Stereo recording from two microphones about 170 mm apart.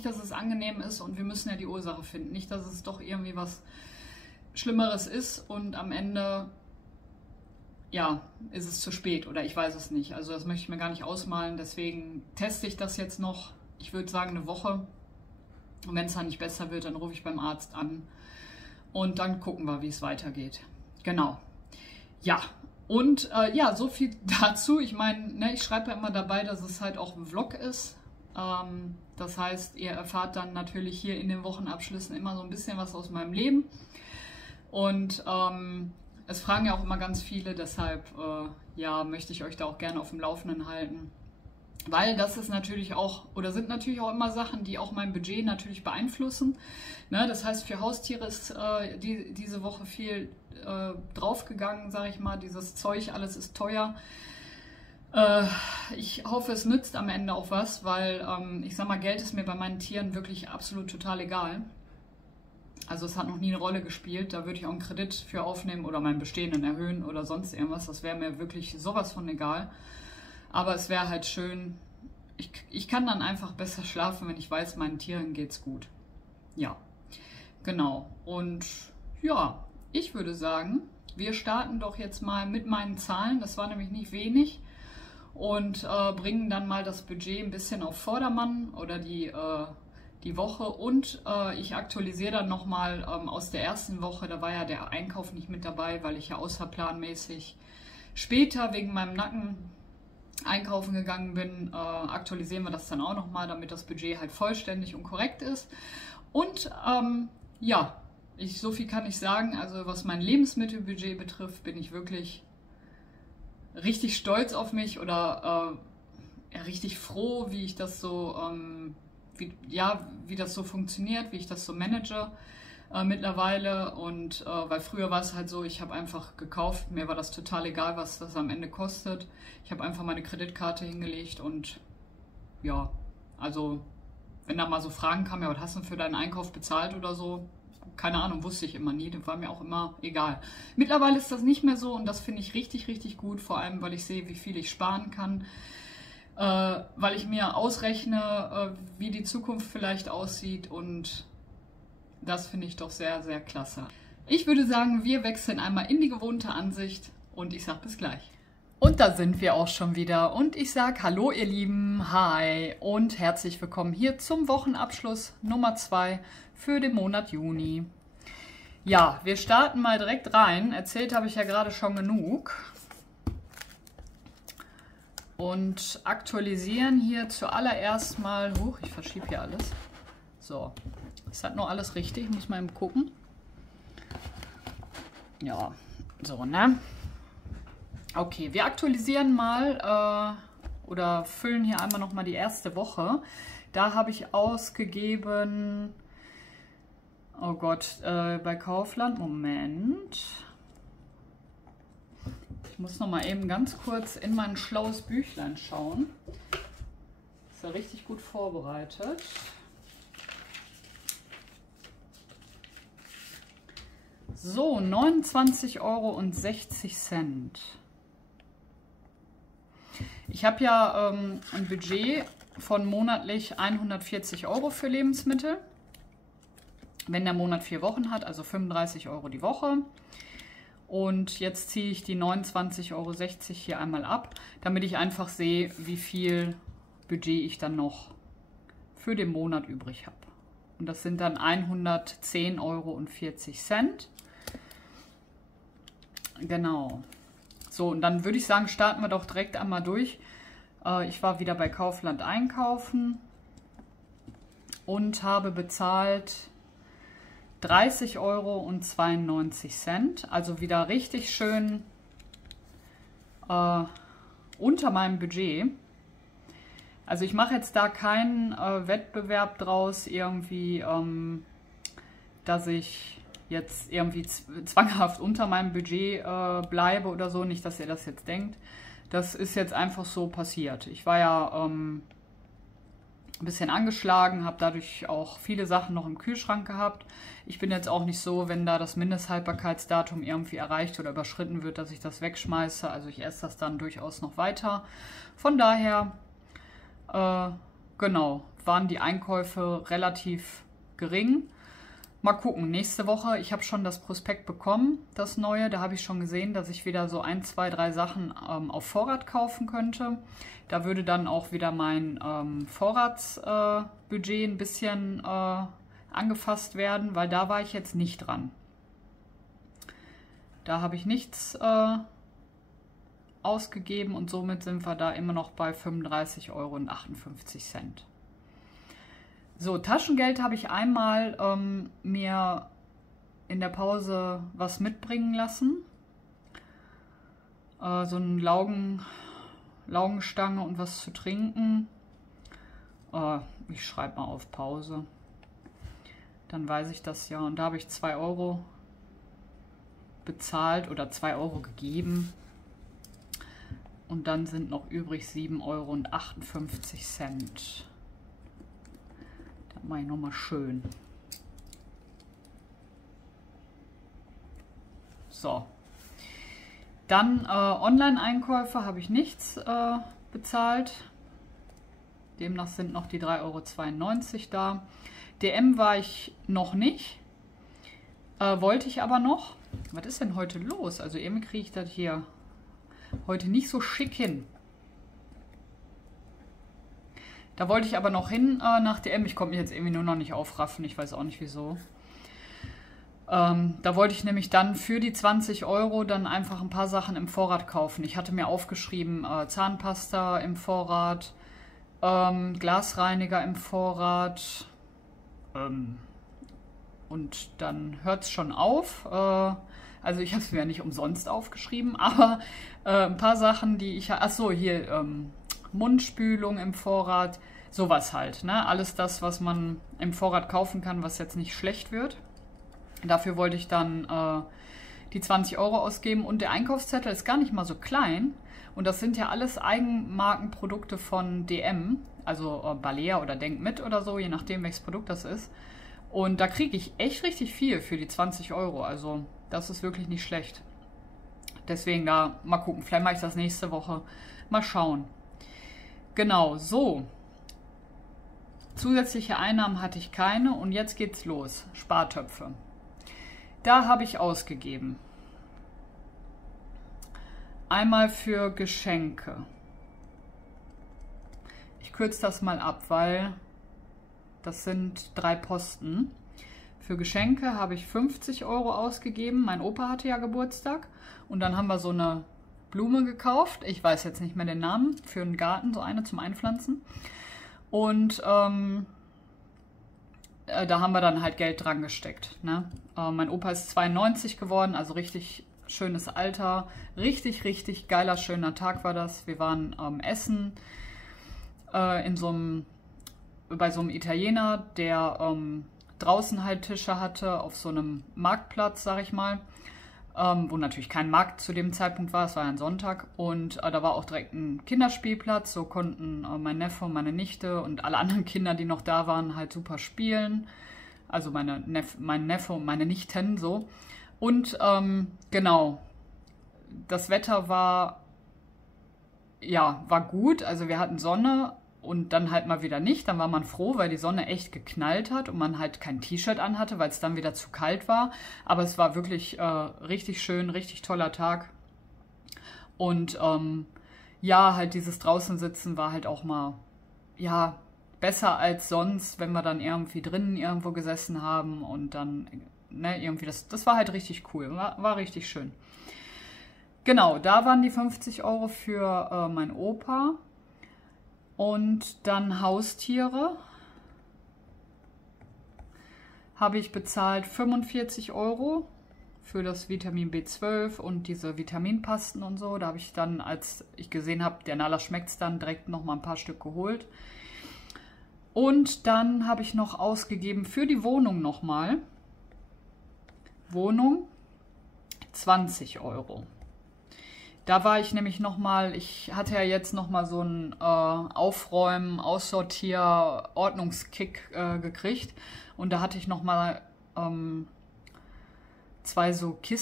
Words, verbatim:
dass es angenehm ist und wir müssen ja die Ursache finden. Nicht, dass es doch irgendwie was Schlimmeres ist und am Ende, ja, ist es zu spät oder ich weiß es nicht. Also das möchte ich mir gar nicht ausmalen, deswegen teste ich das jetzt noch, ich würde sagen eine Woche. Und wenn es dann nicht besser wird, dann rufe ich beim Arzt an und dann gucken wir, wie es weitergeht. Genau. Ja, und äh, ja, so viel dazu. Ich meine, ne, ich schreibe ja immer dabei, dass es halt auch ein Vlog ist. Ähm, das heißt, ihr erfahrt dann natürlich hier in den Wochenabschlüssen immer so ein bisschen was aus meinem Leben. Und ähm, es fragen ja auch immer ganz viele, deshalb äh, ja, möchte ich euch da auch gerne auf dem Laufenden halten. Weil das ist natürlich auch, oder sind natürlich auch immer Sachen, die auch mein Budget natürlich beeinflussen. Ne, das heißt, für Haustiere ist äh, die, diese Woche viel äh, draufgegangen, sage ich mal. Dieses Zeug, alles ist teuer. Äh, ich hoffe, es nützt am Ende auch was, weil ähm, ich sag mal, Geld ist mir bei meinen Tieren wirklich absolut total egal. Also es hat noch nie eine Rolle gespielt. Da würde ich auch einen Kredit für aufnehmen oder meinen bestehenden erhöhen oder sonst irgendwas. Das wäre mir wirklich sowas von egal. Aber es wäre halt schön, ich, ich kann dann einfach besser schlafen, wenn ich weiß, meinen Tieren geht's gut. Ja, genau. Und ja, ich würde sagen, wir starten doch jetzt mal mit meinen Zahlen. Das war nämlich nicht wenig. Und äh, bringen dann mal das Budget ein bisschen auf Vordermann oder die, äh, die Woche. Und äh, ich aktualisiere dann nochmal ähm, aus der ersten Woche. Da war ja der Einkauf nicht mit dabei, weil ich ja außerplanmäßig später wegen meinem Nacken einkaufen gegangen bin, äh, aktualisieren wir das dann auch nochmal, damit das Budget halt vollständig und korrekt ist. Und ähm, ja, ich, so viel kann ich sagen, also was mein Lebensmittelbudget betrifft, bin ich wirklich richtig stolz auf mich oder äh, ja, richtig froh, wie ich das so, ähm, wie, ja, wie das so funktioniert, wie ich das so manage äh, mittlerweile. Und äh, weil früher war es halt so, ich habe einfach gekauft, mir war das total egal, was das am Ende kostet. Ich habe einfach meine Kreditkarte hingelegt und ja, also wenn da mal so Fragen kamen, ja, was hast du für deinen Einkauf bezahlt oder so, keine Ahnung, wusste ich immer nie, das war mir auch immer egal. Mittlerweile ist das nicht mehr so und das finde ich richtig, richtig gut, vor allem, weil ich sehe, wie viel ich sparen kann, äh, weil ich mir ausrechne, äh, wie die Zukunft vielleicht aussieht und das finde ich doch sehr, sehr klasse. Ich würde sagen, wir wechseln einmal in die gewohnte Ansicht und ich sage bis gleich. Und da sind wir auch schon wieder und ich sage hallo ihr Lieben, hi und herzlich willkommen hier zum Wochenabschluss Nummer zwei für den Monat Juni. Ja, wir starten mal direkt rein, erzählt habe ich ja gerade schon genug und aktualisieren hier zuallererst mal, huch, ich verschiebe hier alles, so, ist das noch alles richtig, muss man eben gucken, ja, so, ne? Okay, wir aktualisieren mal äh, oder füllen hier einmal nochmal die erste Woche. Da habe ich ausgegeben, oh Gott, äh, bei Kaufland, Moment. Ich muss nochmal eben ganz kurz in mein schlaues Büchlein schauen. Ist ja richtig gut vorbereitet. So, neunundzwanzig Euro sechzig. Ich habe ja ähm, ein Budget von monatlich hundertvierzig Euro für Lebensmittel, wenn der Monat vier Wochen hat, also fünfunddreißig Euro die Woche. Und jetzt ziehe ich die neunundzwanzig Euro sechzig hier einmal ab, damit ich einfach sehe, wie viel Budget ich dann noch für den Monat übrig habe. Und das sind dann hundertzehn Euro vierzig. Genau. So, und dann würde ich sagen, starten wir doch direkt einmal durch. Äh, ich war wieder bei Kaufland einkaufen und habe bezahlt dreißig Euro zweiundneunzig. Also wieder richtig schön äh, unter meinem Budget. Also ich mache jetzt da keinen äh, Wettbewerb draus, irgendwie, ähm, dass ich jetzt irgendwie zwanghaft unter meinem Budget äh, bleibe oder so, nicht, dass ihr das jetzt denkt. Das ist jetzt einfach so passiert. Ich war ja ähm, ein bisschen angeschlagen, habe dadurch auch viele Sachen noch im Kühlschrank gehabt. Ich bin jetzt auch nicht so, wenn da das Mindesthaltbarkeitsdatum irgendwie erreicht oder überschritten wird, dass ich das wegschmeiße. Also ich esse das dann durchaus noch weiter. Von daher Äh, genau, waren die Einkäufe relativ gering. Mal gucken, nächste Woche, ich habe schon das Prospekt bekommen, das neue. Da habe ich schon gesehen, dass ich wieder so ein, zwei, drei Sachen ähm, auf Vorrat kaufen könnte. Da würde dann auch wieder mein ähm, Vorratsbudget äh, ein bisschen äh, angefasst werden, weil da war ich jetzt nicht dran. Da habe ich nichts äh, ausgegeben und somit sind wir da immer noch bei fünfunddreißig Euro und achtundfünfzig Cent. So, Taschengeld habe ich einmal ähm, mir in der Pause was mitbringen lassen. Äh, so eine Laugen, Laugenstange und was zu trinken. Äh, ich schreibe mal auf Pause. Dann weiß ich das ja. Und da habe ich zwei Euro bezahlt oder zwei Euro gegeben. Und dann sind noch übrig sieben Euro und achtundfünfzig Cent. Das mache ich nochmal schön. So. Dann äh, Online-Einkäufe habe ich nichts äh, bezahlt. Demnach sind noch die drei Euro zweiundneunzig da. D M war ich noch nicht. Äh, wollte ich aber noch. Was ist denn heute los? Also irgendwie kriege ich das hier heute nicht so schick hin. Da wollte ich aber noch hin äh, nach D M. Ich konnte mich jetzt irgendwie nur noch nicht aufraffen. Ich weiß auch nicht wieso. Ähm, da wollte ich nämlich dann für die zwanzig Euro dann einfach ein paar Sachen im Vorrat kaufen. Ich hatte mir aufgeschrieben, äh, Zahnpasta im Vorrat, ähm, Glasreiniger im Vorrat. Ähm, und dann hört es schon auf. Äh, also ich habe es mir ja nicht umsonst aufgeschrieben, aber äh, ein paar Sachen, die ich... Achso, hier ähm, Mundspülung im Vorrat, sowas halt. Ne? Alles das, was man im Vorrat kaufen kann, was jetzt nicht schlecht wird. Dafür wollte ich dann äh, die zwanzig Euro ausgeben und der Einkaufszettel ist gar nicht mal so klein und das sind ja alles Eigenmarkenprodukte von D M, also äh, Balea oder Denk mit oder so, je nachdem welches Produkt das ist. Und da kriege ich echt richtig viel für die zwanzig Euro, also das ist wirklich nicht schlecht. Deswegen da mal gucken, vielleicht mache ich das nächste Woche, mal schauen. Genau, so. Zusätzliche Einnahmen hatte ich keine und jetzt geht's los, Spartöpfe. Da habe ich ausgegeben. Einmal für Geschenke. Ich kürze das mal ab, weil das sind drei Posten. Für Geschenke habe ich fünfzig Euro ausgegeben. Mein Opa hatte ja Geburtstag. Und dann haben wir so eine Blume gekauft. Ich weiß jetzt nicht mehr den Namen. Für einen Garten, so eine zum Einpflanzen. Und ähm, da haben wir dann halt Geld dran gesteckt. Ne? Äh, mein Opa ist zweiundneunzig geworden, also richtig schönes Alter. Richtig, richtig geiler, schöner Tag war das. Wir waren ähm, essen äh, in so einem, bei so einem Italiener, der ähm, draußen halt Tische hatte, auf so einem Marktplatz, sag ich mal. Ähm, wo natürlich kein Markt zu dem Zeitpunkt war, es war ja ein Sonntag. Und äh, da war auch direkt ein Kinderspielplatz, so konnten äh, mein Neffe und meine Nichte und alle anderen Kinder, die noch da waren, halt super spielen. Also meine Neff mein Neffe und meine Nichten so. Und ähm, genau, das Wetter war, ja, war gut, also wir hatten Sonne und dann halt mal wieder nicht. Dann war man froh, weil die Sonne echt geknallt hat und man halt kein T-Shirt anhatte, weil es dann wieder zu kalt war. Aber es war wirklich äh, richtig schön, richtig toller Tag. Und ähm, ja, halt dieses draußen sitzen war halt auch mal, ja, besser als sonst, wenn wir dann irgendwie drinnen irgendwo gesessen haben und dann, ne, irgendwie, das, das war halt richtig cool, war, war richtig schön. Genau, da waren die fünfzig Euro für äh, meinen Opa. Und dann Haustiere habe ich bezahlt fünfundvierzig Euro für das Vitamin B zwölf und diese Vitaminpasten und so. Da habe ich dann, als ich gesehen habe, der Nala schmeckt es dann, direkt noch mal ein paar Stück geholt. Und dann habe ich noch ausgegeben für die Wohnung nochmal. Wohnung zwanzig Euro. Da war ich nämlich nochmal, ich hatte ja jetzt nochmal so einen äh, Aufräumen, Aussortier, Ordnungskick äh, gekriegt. Und da hatte ich nochmal ähm, zwei so Kisten.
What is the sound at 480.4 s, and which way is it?
Speech, 5° left (ahead or behind).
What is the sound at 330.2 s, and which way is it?
Speech, 10° left (ahead or behind).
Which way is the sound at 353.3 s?
5° left (ahead or behind).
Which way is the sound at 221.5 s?
15° left (ahead or behind).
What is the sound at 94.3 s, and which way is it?
A man's voice, 5° left (ahead or behind).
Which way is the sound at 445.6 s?
5° left (ahead or behind).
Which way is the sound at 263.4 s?
10° left (ahead or behind).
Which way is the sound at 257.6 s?
10° left (ahead or behind).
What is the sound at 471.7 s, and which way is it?
Speech, 5° left (ahead or behind).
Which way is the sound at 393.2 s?
5° left (ahead or behind).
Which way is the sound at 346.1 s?
5° left (ahead or behind).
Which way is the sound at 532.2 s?
5° left (ahead or behind).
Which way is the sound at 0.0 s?
5° left (ahead or behind).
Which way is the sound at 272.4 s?
10° left (ahead or behind).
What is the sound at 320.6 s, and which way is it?
Speech, 5° left (ahead or behind).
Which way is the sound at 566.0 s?
10° left (ahead or behind).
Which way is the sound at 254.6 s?
10° left (ahead or behind).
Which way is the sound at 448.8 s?
5° left (ahead or behind).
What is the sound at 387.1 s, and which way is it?
Speech, 5° left (ahead or behind).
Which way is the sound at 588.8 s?
5° left (ahead or behind).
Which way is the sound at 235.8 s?
5° left (ahead or behind).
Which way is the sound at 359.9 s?
10° left (ahead or behind).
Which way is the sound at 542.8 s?
5° left (ahead or behind).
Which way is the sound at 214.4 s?
10° left (ahead or behind).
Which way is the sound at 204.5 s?
5° left (ahead or behind).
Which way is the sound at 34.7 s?
5° left (ahead or behind).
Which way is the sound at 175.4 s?
Centre (ahead or behind).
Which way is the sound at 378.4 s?
5° left (ahead or behind).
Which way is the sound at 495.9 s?
5° left (ahead or behind).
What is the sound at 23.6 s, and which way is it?
A man's voice, 5° left (ahead or behind).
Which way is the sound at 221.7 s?
Centre (ahead or behind).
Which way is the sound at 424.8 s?
5° left (ahead or behind).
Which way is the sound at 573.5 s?
5° left (ahead or behind).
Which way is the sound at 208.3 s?
25° left (ahead or behind).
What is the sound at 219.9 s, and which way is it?
Speech, 10° left (ahead or behind).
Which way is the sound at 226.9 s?
5° left (ahead or behind).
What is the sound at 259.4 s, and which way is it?
Speech, 10° left (ahead or behind).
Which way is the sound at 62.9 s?
5° left (ahead or behind).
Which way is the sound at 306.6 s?
5° left (ahead or behind).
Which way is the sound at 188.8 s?
Centre (ahead or behind).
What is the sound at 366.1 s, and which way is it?
A man's voice, 5° left (ahead or behind).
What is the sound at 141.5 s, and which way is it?
Speech, 5° left (ahead or behind).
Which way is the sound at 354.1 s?
5° left (ahead or behind).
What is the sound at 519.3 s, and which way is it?
Speech, 5° left (ahead or behind).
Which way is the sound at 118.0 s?
5° left (ahead or behind).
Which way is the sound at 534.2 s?
10° left (ahead or behind).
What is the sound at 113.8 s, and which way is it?
A man's voice, 5° left (ahead or behind).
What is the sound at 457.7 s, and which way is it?
A woman's voice, 10° left (ahead or behind).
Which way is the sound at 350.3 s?
5° left (ahead or behind).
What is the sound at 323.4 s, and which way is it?
Speech, 5° left (ahead or behind).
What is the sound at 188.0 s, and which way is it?
Speech, centre (ahead or behind).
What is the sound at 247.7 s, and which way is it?
Speech, 5° left (ahead or behind).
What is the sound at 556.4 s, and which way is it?
Speech, 10° left (ahead or behind).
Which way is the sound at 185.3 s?
5° left (ahead or behind).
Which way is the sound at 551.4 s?
15° left (ahead or behind).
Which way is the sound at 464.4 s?
15° left (ahead or behind).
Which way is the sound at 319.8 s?
5° left (ahead or behind).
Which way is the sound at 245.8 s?
10° left (ahead or behind).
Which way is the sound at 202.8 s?
5° left (ahead or behind).